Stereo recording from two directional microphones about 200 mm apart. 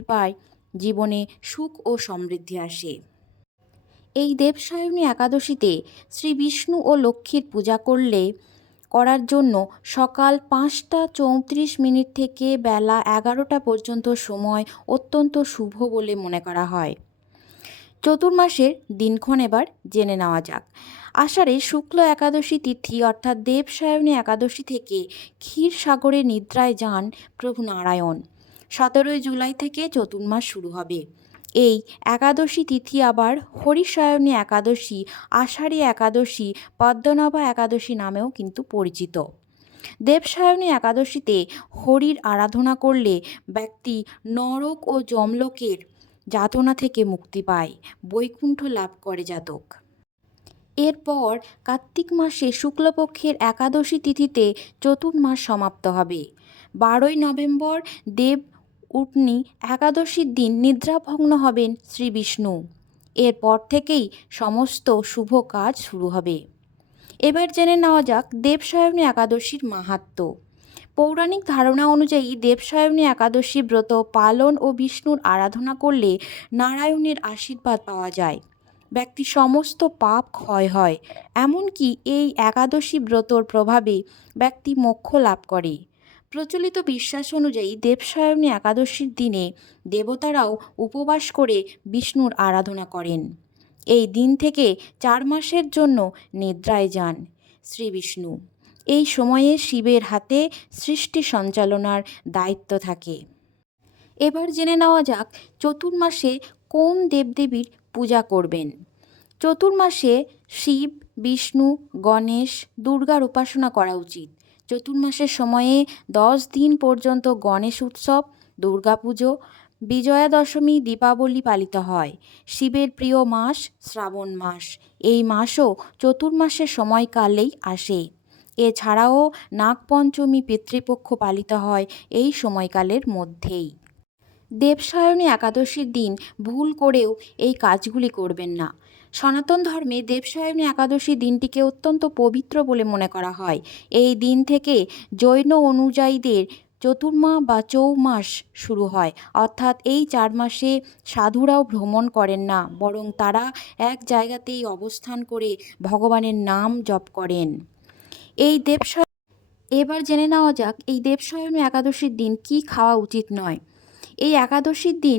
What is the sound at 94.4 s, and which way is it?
Speech, 40° left (ahead or behind).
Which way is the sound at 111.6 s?
30° left (ahead or behind).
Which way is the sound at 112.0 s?
40° left (ahead or behind).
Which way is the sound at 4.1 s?
35° left (ahead or behind).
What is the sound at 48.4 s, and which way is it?
Speech, 25° left (ahead or behind).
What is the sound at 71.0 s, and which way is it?
Speech, 40° left (ahead or behind).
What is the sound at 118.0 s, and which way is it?
A woman's voice, 40° left (ahead or behind).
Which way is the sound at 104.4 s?
40° left (ahead or behind).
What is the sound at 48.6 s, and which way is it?
A woman's voice, 40° left (ahead or behind).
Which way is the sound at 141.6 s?
40° left (ahead or behind).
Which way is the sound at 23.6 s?
40° left (ahead or behind).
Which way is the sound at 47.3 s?
45° left (ahead or behind).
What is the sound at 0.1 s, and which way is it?
A woman's voice, 45° left (ahead or behind).